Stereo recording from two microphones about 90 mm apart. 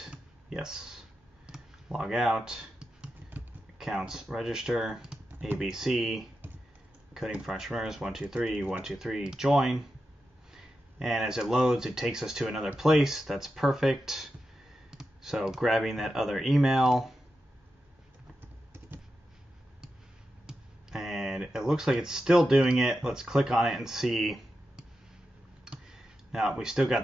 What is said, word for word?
Yes. Log out. Accounts register. A B C. Coding for entrepreneurs. One, two, three. One, two, three. Join. And as it loads, it takes us to another place. That's perfect. So grabbing that other email. And it looks like it's still doing it. Let's click on it and see. Now we still got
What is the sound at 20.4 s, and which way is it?
Speech, 5° right (ahead or behind).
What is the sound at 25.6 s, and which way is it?
Clicking, 5° right (ahead or behind).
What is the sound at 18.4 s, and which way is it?
Typing, 25° right (ahead or behind).